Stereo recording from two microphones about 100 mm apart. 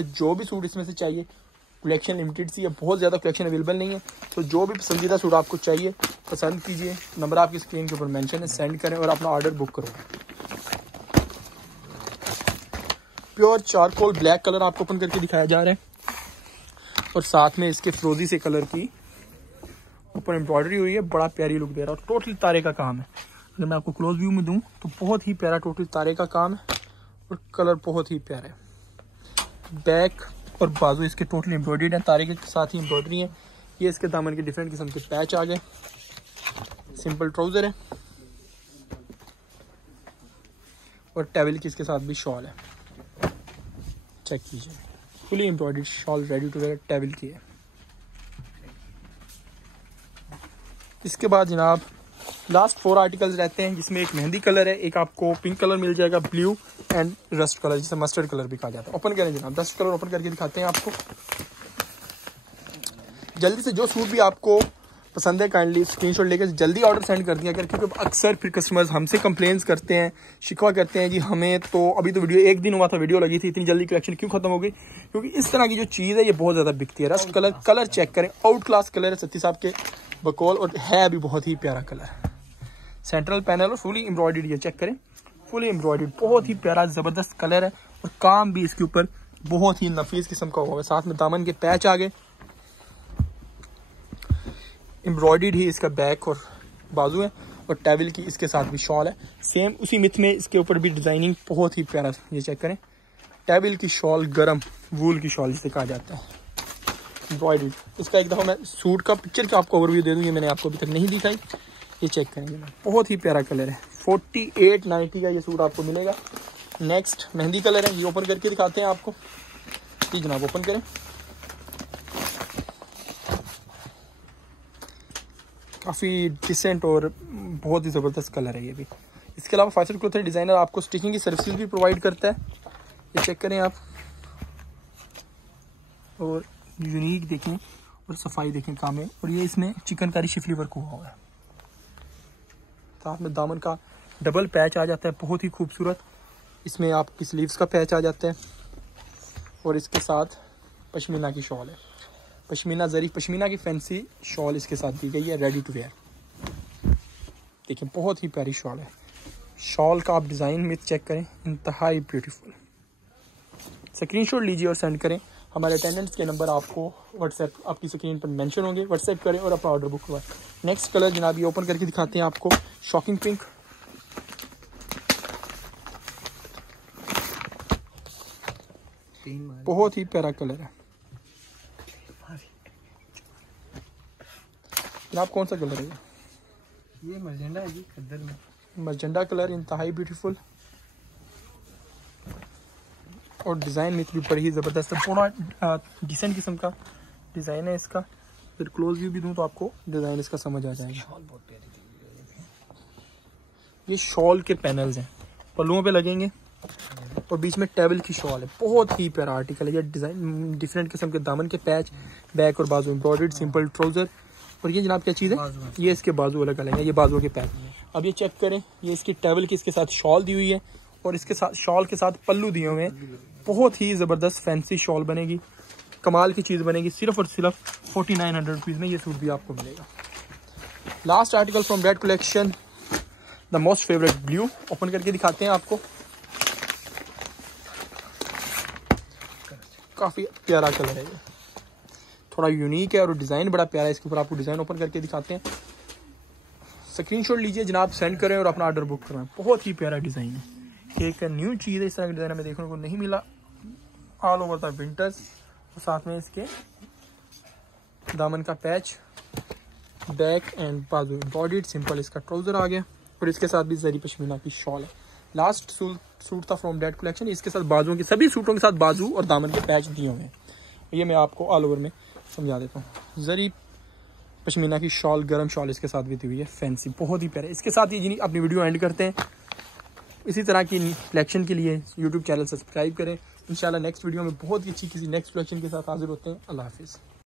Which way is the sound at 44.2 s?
55° right (ahead or behind).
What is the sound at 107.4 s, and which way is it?
Speech, 60° right (ahead or behind).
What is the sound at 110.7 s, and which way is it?
Speech, 55° right (ahead or behind).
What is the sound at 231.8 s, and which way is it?
Speech, 35° right (ahead or behind).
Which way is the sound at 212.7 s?
40° right (ahead or behind).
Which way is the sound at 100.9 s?
90° right.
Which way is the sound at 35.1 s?
50° right (ahead or behind).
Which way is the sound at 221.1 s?
25° right (ahead or behind).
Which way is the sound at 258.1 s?
30° right (ahead or behind).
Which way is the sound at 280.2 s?
20° right (ahead or behind).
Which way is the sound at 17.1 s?
55° right (ahead or behind).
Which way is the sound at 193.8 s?
25° right (ahead or behind).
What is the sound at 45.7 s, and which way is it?
Speech, 55° right (ahead or behind).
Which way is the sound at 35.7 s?
85° right.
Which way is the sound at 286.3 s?
40° right (ahead or behind).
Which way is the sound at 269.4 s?
65° right (ahead or behind).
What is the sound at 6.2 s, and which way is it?
Speech, 30° right (ahead or behind).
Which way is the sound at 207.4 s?
30° right (ahead or behind).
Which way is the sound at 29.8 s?
35° right (ahead or behind).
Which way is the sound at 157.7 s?
55° right (ahead or behind).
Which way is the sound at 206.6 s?
55° right (ahead or behind).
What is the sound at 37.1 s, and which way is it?
Speech, 45° right (ahead or behind).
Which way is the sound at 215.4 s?
30° right (ahead or behind).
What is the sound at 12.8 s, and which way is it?
Speech, 55° right (ahead or behind).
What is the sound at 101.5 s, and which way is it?
Speech, 50° right (ahead or behind).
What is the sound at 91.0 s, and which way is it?
Speech, 35° right (ahead or behind).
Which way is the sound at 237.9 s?
45° right (ahead or behind).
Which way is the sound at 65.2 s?
45° right (ahead or behind).